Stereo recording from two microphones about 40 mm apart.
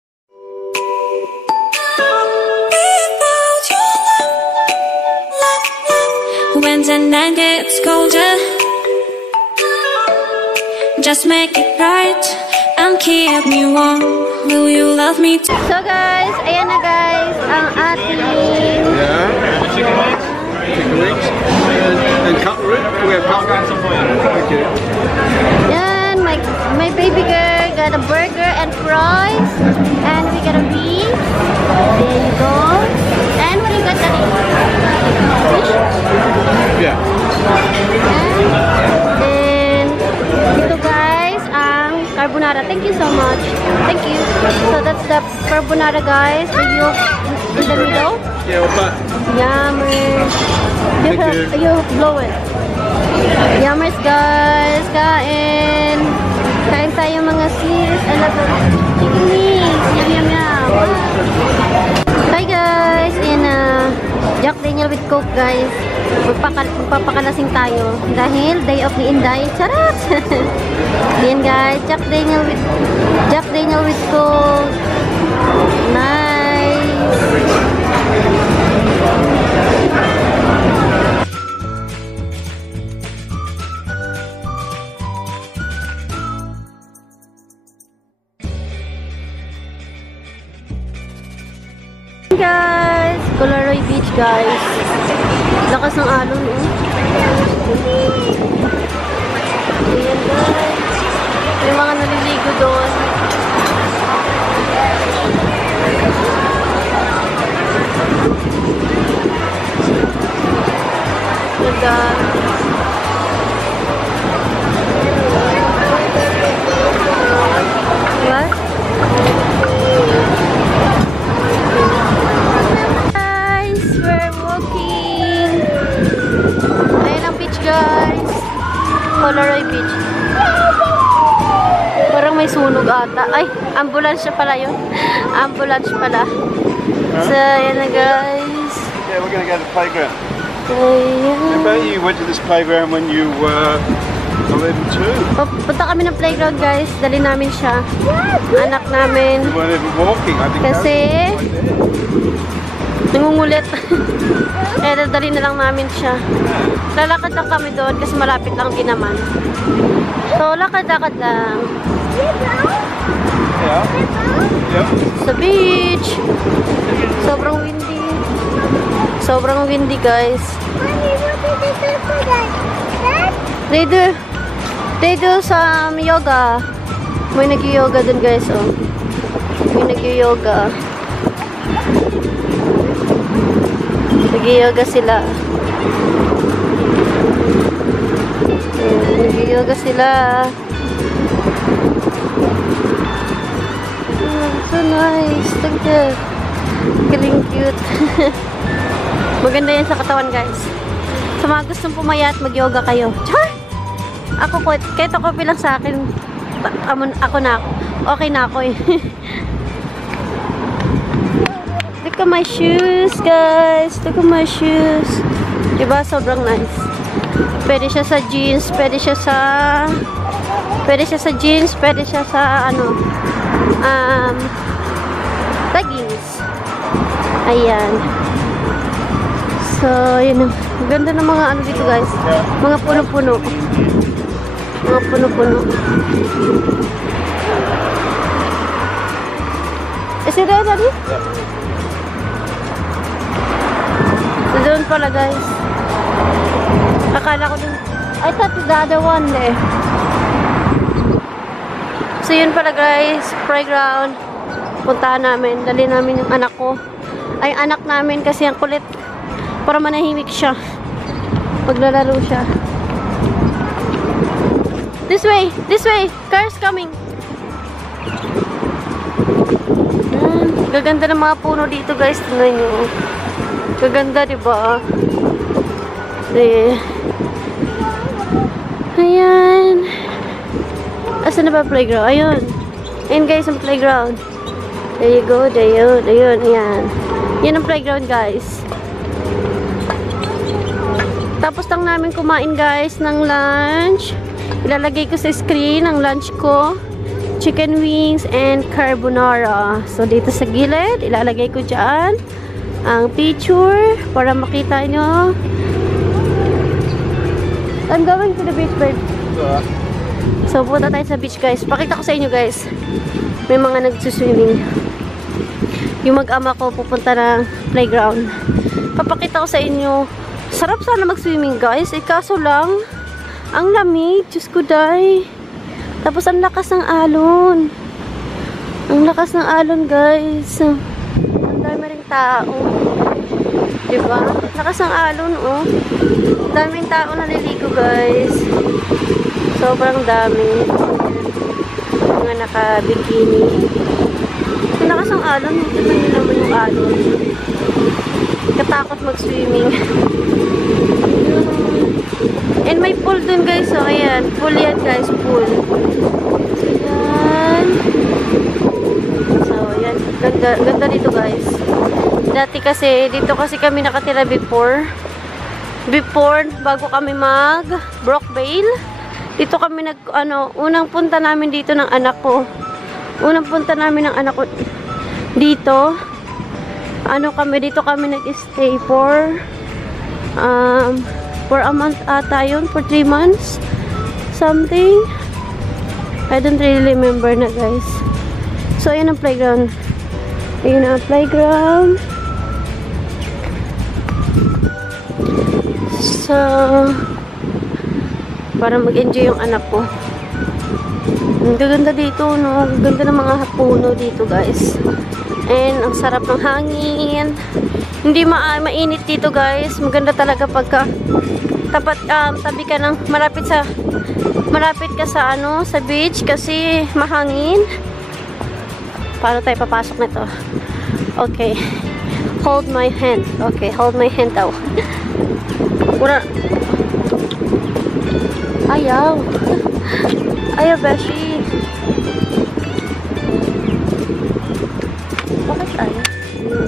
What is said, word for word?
When the night gets colder, just make it bright and keep me warm. Will you love me too? So guys, ayan na guys, ang ating yeah, chicken wings, chicken wings, and, and cutlery. We have cutlery. Thank you. Yan, my my baby girl got a burger and fries, and we got a beef. There you go. And what do you got, Daddy? Fish? Yeah. And ito guys, ang carbonara. Thank you so much. Thank you. So that's the carbonara guys. The yolk in the middle. Yeah, what's that? Yummers. You have, you blow it. Yummers guys. Kain. Kain tayo mga sis. I love it. Chicken wings. Yum yum yum. Hi guys. And uh, Jack Daniel with Coke guys. Magpapakalasing tayo dahil day of ni Inday. Charot! Yan guys, Jack Daniel with Jack Daniel with Coke. Nice. Guys, Colaroy Beach guys. Lakas ng alon eh. Ayan guys. May mga naliligo doon. Ganda. What? Colaroy Beach. Parang may sunog ata. Ay, ambulance pala yun. Ambulance pala. Huh? So, yan na guys. Yeah, we're gonna go to the playground. Ayan. Remember you went to this playground when you were eleven too? Punta kami ng playground guys. Dali namin siya. Anak namin. We weren't even walking. I think kasi nangungulit. Eh, dadali na lang namin siya. Lalakad lang kami doon kasi malapit lang din naman. So, lakad-lakad lang. Yeah. Yeah. Sa beach. Sobrang windy. Sobrang windy, guys. They do, they do some yoga. May nag-yoga dun, guys, oh. May nag-yoga. Nag-yoga sila. Nag-yoga sila. Oh, so nice. Look at that. Galing cute. Maganda yan sa katawan guys. Sa mga gustong pumayat, mag-yoga kayo. Char! Ako, kahit ako pilang sa akin, ako na ako. Okay na ako eh. Look at my shoes, guys. Look at my shoes. Diba? Sobrang nice. Pwede siya sa jeans. Pwede siya sa... Pwede siya sa jeans. Pwede siya sa, ano... Um... leggings. Ayan. So, yun. Ganda ng mga ano dito, guys. Mga puno-puno. Mga puno-puno. Is it there, Daddy? Yeah. So, doon pala, guys. Akala ko din. I thought the other one eh. So, yun pala, guys. Playground. Puntahan namin. Dali namin yung anak ko. Ay, anak namin kasi ang kulit. Para manahimik siya. Paglalaro siya. This way! This way! Cars coming! Hmm, gaganda ng mga puno dito, guys. Tingnan nyo. Gaganda, diba? Eh. Ayan. Asan na ba playground? Ayun. Ayan, guys, ang playground. There you go. Ayun. Ayun. Ayan. Yan ang playground, guys. Tapos lang namin kumain, guys, ng lunch. Ilalagay ko sa screen ang lunch ko. Chicken wings and carbonara. So, dito sa gilid, ilalagay ko dyan ang picture para makita nyo. I'm going to the beach, babe. So, punta tayo sa beach, guys. Pakita ko sa inyo, guys. May mga nagsuswimming. Yung mag-ama ko pupunta ng playground. Papakita ko sa inyo. Sarap sana mag-swimming, guys. Eh, kaso lang, ang lamig. Diyos ko, day. Tapos, ang lakas ng alon. Ang lakas ng alon, guys. Ang dami ring tao. Diba? Lakas ng alon, oh. Ang daming tao naliligo, guys. Sobrang dami. Mga naka-bikini. Ang lakas ng alon. Tignan nyo naman yung alon. Katakot mag-swimming. And may pool dun, guys. So, ayan. Pool yan, guys. Pool. Ayan. So, ayan. Ganda, ganda dito, guys. Dati kasi, dito kasi kami nakatira before. Before, bago kami mag Brookvale. Dito kami nag, ano, unang punta namin dito ng anak ko. Unang punta namin ng anak ko dito. Ano kami, dito kami nag-stay for um, for a month ata yun, for three months something. I don't really remember na, guys. So, ayan ang playground. Ayan ang playground. So, para mag-enjoy yung anak ko. Ang gaganda dito, no? Ang ganda ng mga puno dito, guys. And, ang sarap ng hangin. Hindi ma mainit dito, guys. Maganda talaga pagka tapat, um, tabi ka ng malapit sa malapit ka sa ano, sa beach kasi mahangin. Paano tayo papasok nito? Okay. Hold my hand. Okay, hold my hand daw. Wala. Ayaw. Ayaw, Beshi. Bakit tayo?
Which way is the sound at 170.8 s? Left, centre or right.
Centre.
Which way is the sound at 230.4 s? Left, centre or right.
Centre.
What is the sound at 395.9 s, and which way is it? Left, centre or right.
Music, centre.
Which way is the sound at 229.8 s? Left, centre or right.
Centre.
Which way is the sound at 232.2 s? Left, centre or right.
Right.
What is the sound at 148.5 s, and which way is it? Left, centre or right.
A woman's voice, centre.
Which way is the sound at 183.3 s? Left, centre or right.
Centre.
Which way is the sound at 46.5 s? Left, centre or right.
Left.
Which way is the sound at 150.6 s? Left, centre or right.
Centre.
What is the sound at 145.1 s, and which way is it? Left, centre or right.
Speech, centre.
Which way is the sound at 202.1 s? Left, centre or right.
Centre.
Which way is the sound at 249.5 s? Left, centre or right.
Centre.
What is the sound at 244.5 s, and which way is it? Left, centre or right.
Speech, centre.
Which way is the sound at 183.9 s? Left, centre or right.
Centre.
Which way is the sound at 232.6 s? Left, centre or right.
Centre.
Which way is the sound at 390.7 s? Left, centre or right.
Centre.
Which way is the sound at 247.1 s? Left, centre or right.
Centre.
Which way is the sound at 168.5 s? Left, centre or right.
Centre.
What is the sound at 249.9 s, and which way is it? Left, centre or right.
Vehicle, centre.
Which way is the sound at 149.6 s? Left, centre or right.
Right.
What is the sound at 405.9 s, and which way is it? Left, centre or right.
Speech, centre.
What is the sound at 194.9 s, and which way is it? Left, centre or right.
Speech, centre.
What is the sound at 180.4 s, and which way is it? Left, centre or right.
Speech, left.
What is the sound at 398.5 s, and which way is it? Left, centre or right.
Speech, centre.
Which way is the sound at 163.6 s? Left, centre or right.
Right.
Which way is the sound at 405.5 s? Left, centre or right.
Centre.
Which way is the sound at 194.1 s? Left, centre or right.
Centre.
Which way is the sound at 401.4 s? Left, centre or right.
Centre.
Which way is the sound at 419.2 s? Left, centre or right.
Centre.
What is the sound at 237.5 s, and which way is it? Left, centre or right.
Music, centre.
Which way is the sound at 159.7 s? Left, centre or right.
Centre.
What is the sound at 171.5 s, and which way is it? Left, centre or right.
Vehicle, centre.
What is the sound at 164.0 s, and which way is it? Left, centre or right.
Speech, centre.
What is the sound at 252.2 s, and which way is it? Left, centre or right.
Speech, centre.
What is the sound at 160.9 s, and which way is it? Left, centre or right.
Speech, centre.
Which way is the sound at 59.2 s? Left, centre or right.
Centre.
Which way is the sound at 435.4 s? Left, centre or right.
Centre.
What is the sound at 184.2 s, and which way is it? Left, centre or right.
Speech, centre.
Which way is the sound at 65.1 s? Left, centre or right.
Centre.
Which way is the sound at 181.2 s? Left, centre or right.
Centre.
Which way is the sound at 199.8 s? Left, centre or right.
Centre.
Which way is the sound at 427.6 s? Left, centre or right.
Centre.